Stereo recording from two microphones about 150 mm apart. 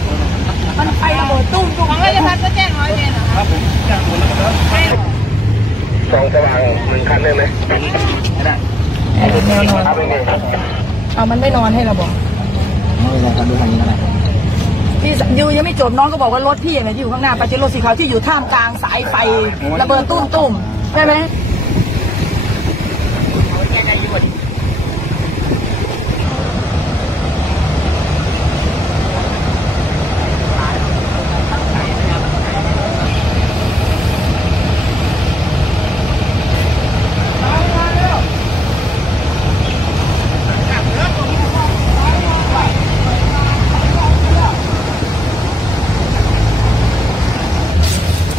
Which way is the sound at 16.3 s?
15° right (ahead or behind).